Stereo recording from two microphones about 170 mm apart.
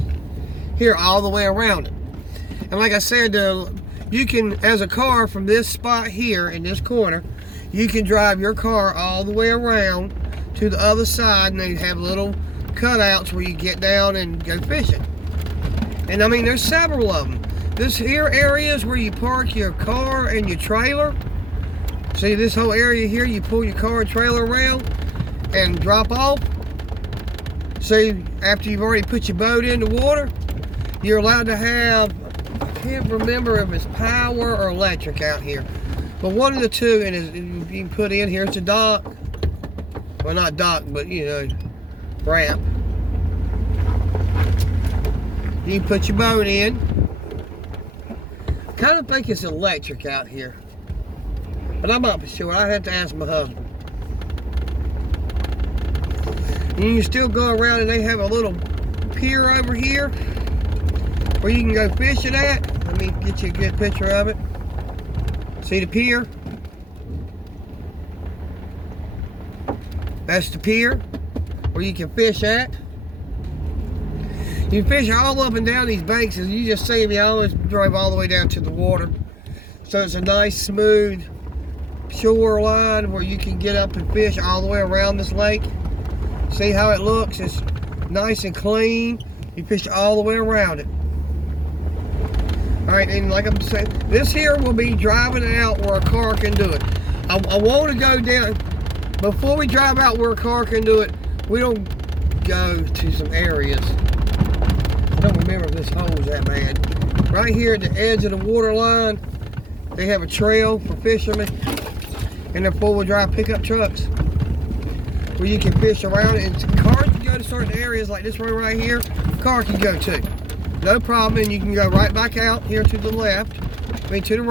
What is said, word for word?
here all the way around it. And like I said, uh, you can, as a car from this spot here in this corner, you can drive your car all the way around to the other side, and they have little cutouts where you get down and go fishing. And I mean, there's several of them. This here area is where you park your car and your trailer. See this whole area here, you pull your car and trailer around and drop off. See, after you've already put your boat in the water, you're allowed to have, I can't remember if it's power or electric out here, but one of the two, and you can put in here, it's a dock. Well, not dock, but you know, ramp. You can put your boat in. I kind of think it's electric out here, but I'm not sure. I have to ask my husband. And you can still go around, and they have a little pier over here where you can go fishing at. Let me get you a good picture of it. See the pier? That's the pier where you can fish at. You can fish all up and down these banks, as you just see me. I always drive all the way down to the water. So it's a nice, smooth shoreline where you can get up and fish all the way around this lake. See how it looks? It's nice and clean. You fish all the way around it. Alright, and like I'm saying, this here will be driving it out where a car can do it. I, I want to go down, before we drive out where a car can do it, we don't go to some areas. I don't remember if this hole's that bad. Right here at the edge of the water line, they have a trail for fishermen and their four-wheel drive pickup trucks where you can fish around it. And cars can go to certain areas like this one right here. Car can go to. No problem, and you can go right back out here to the left, I mean to the right.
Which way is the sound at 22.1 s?
60° left (ahead or behind).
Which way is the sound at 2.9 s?
65° left (ahead or behind).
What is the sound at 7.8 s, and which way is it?
Speech, 60° left (ahead or behind).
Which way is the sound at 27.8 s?
60° left (ahead or behind).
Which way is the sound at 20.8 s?
60° left (ahead or behind).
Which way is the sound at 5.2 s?
60° left (ahead or behind).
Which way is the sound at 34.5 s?
55° left (ahead or behind).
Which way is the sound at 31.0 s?
60° left (ahead or behind).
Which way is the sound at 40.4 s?
55° left (ahead or behind).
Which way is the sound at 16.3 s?
60° left (ahead or behind).